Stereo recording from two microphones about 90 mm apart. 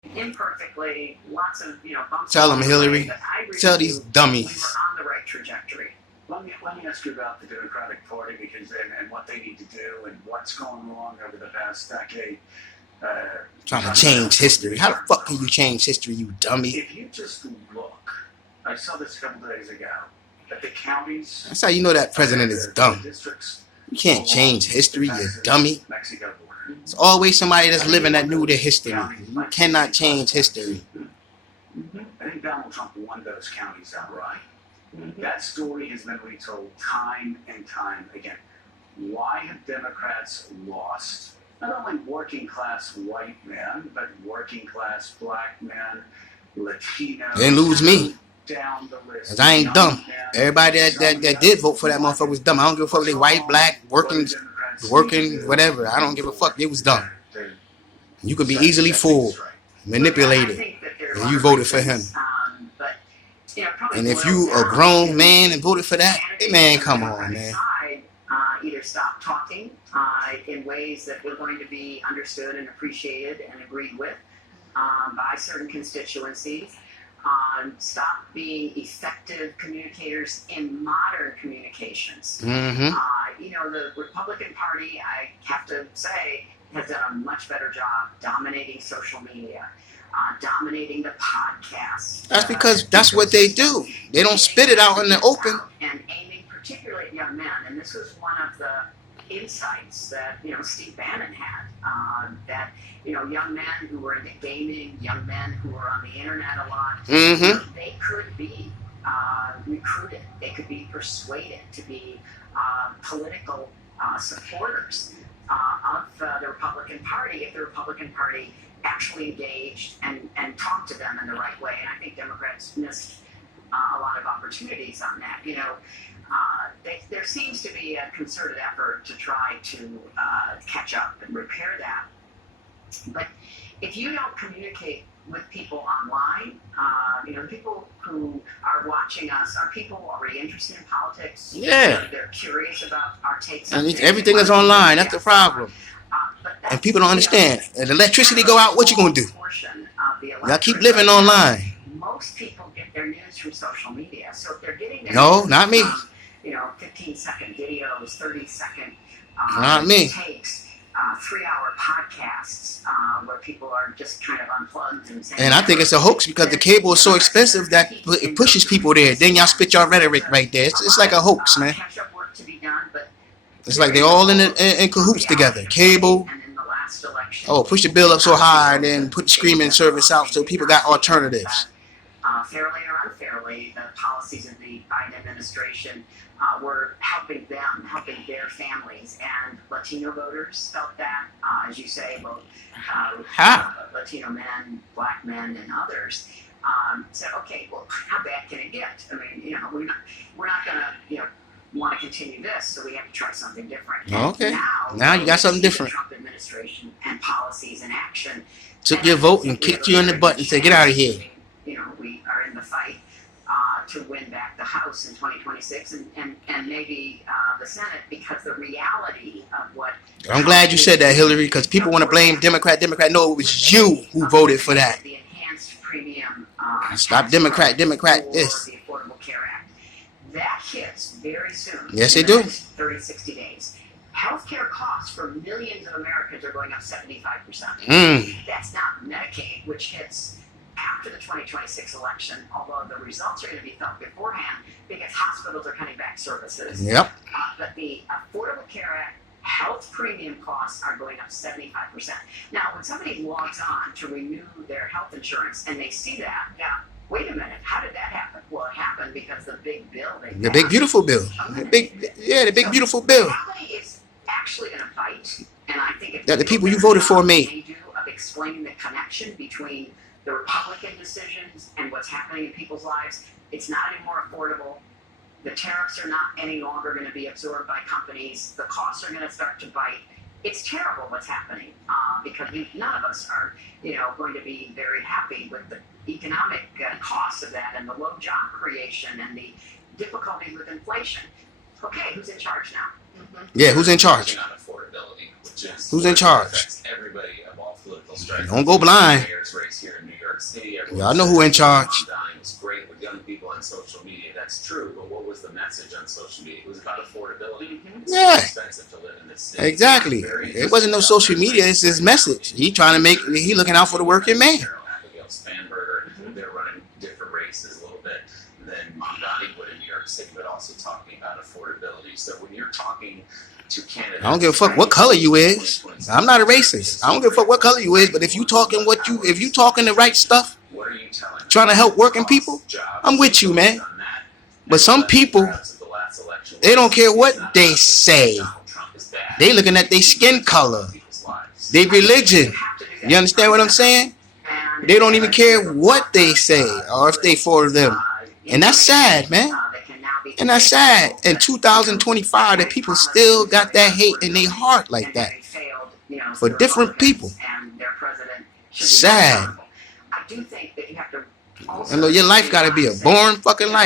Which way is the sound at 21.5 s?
25° left (ahead or behind).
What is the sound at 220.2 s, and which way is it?
Speech, 10° left (ahead or behind).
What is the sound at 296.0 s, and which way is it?
Speech, 15° left (ahead or behind).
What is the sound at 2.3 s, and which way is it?
Speech, 25° left (ahead or behind).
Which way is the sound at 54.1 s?
5° left (ahead or behind).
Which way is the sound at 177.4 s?
15° left (ahead or behind).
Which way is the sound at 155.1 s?
15° left (ahead or behind).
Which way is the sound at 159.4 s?
5° left (ahead or behind).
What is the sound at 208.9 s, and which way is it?
Speech, 10° left (ahead or behind).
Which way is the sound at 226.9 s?
10° left (ahead or behind).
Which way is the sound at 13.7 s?
25° left (ahead or behind).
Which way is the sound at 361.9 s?
10° left (ahead or behind).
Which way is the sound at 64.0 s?
20° left (ahead or behind).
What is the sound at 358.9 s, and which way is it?
Speech, 15° left (ahead or behind).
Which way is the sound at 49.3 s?
20° left (ahead or behind).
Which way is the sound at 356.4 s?
10° left (ahead or behind).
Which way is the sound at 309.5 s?
10° left (ahead or behind).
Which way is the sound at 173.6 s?
10° left (ahead or behind).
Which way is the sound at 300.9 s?
20° left (ahead or behind).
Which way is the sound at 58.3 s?
20° left (ahead or behind).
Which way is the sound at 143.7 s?
5° left (ahead or behind).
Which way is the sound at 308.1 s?
20° left (ahead or behind).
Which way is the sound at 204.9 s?
10° left (ahead or behind).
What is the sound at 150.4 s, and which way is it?
Speech, 10° left (ahead or behind).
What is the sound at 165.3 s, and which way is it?
Speech, 10° left (ahead or behind).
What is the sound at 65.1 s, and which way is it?
Speech, 20° left (ahead or behind).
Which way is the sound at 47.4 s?
30° left (ahead or behind).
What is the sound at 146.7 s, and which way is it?
Speech, 5° left (ahead or behind).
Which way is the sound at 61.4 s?
20° left (ahead or behind).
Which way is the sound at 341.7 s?
10° left (ahead or behind).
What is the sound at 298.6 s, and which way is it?
Speech, 15° left (ahead or behind).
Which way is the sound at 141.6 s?
5° left (ahead or behind).